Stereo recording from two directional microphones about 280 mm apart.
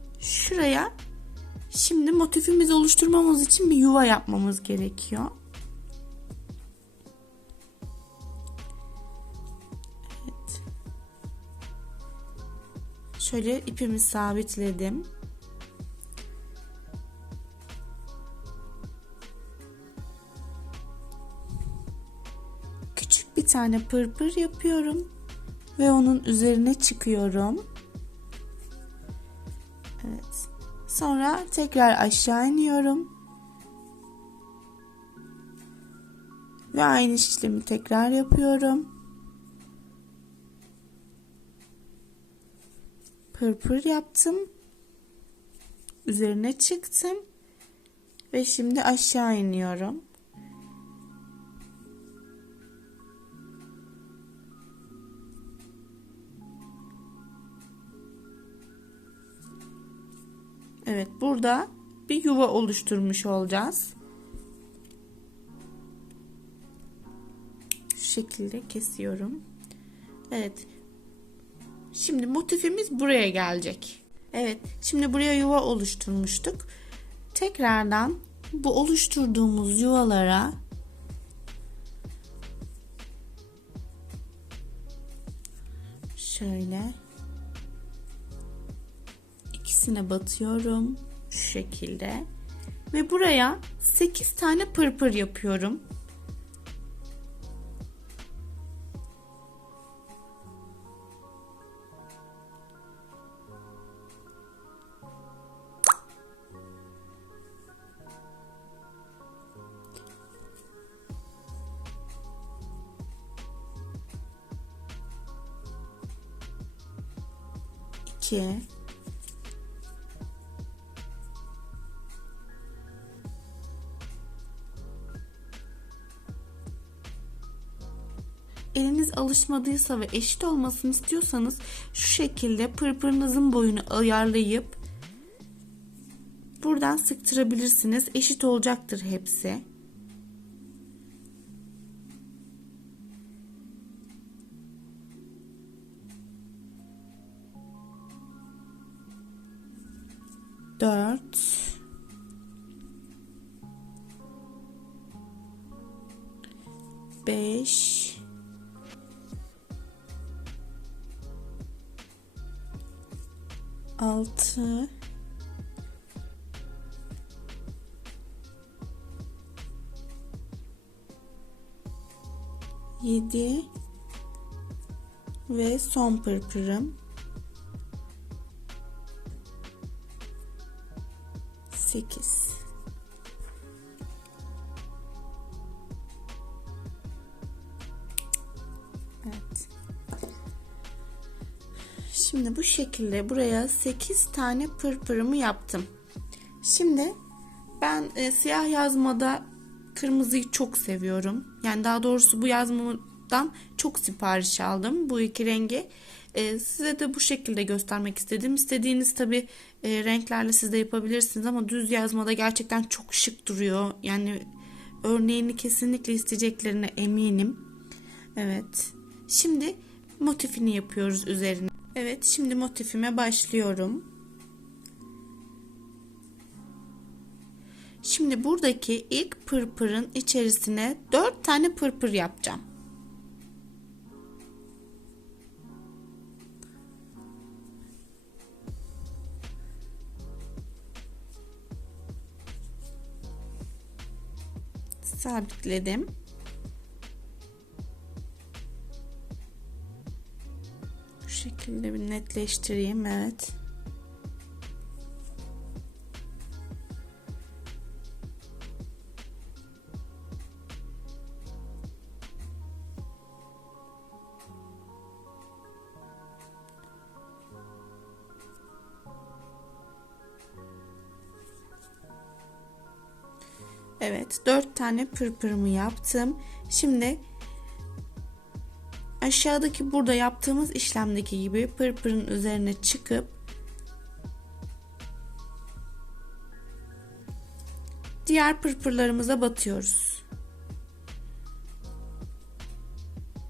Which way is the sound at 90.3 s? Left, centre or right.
Centre.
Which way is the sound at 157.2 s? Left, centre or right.
Left.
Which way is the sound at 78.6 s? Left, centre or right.
Left.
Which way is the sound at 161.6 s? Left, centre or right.
Centre.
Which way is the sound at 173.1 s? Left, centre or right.
Centre.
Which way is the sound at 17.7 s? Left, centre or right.
Centre.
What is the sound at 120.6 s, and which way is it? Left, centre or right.
Music, centre.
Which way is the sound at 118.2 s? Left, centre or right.
Centre.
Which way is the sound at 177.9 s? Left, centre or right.
Centre.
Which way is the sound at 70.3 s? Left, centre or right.
Centre.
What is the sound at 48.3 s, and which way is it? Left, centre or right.
Speech, centre.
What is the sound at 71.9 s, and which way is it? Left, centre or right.
A woman's voice, centre.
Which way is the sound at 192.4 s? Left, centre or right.
Centre.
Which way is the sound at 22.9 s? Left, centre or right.
Centre.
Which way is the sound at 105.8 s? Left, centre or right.
Right.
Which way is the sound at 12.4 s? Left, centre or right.
Centre.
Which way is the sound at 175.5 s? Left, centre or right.
Left.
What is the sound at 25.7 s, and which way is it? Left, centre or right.
A woman's voice, centre.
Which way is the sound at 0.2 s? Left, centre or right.
Centre.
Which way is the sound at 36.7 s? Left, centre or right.
Centre.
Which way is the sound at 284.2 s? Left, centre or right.
Centre.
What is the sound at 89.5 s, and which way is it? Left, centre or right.
Music, centre.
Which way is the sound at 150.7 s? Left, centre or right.
Left.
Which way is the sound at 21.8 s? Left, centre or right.
Centre.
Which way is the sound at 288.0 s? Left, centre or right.
Centre.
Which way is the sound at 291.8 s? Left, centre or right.
Centre.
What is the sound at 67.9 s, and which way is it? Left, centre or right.
A woman's voice, centre.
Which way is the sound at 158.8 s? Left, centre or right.
Centre.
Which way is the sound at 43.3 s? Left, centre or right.
Centre.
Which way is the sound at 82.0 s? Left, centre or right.
Centre.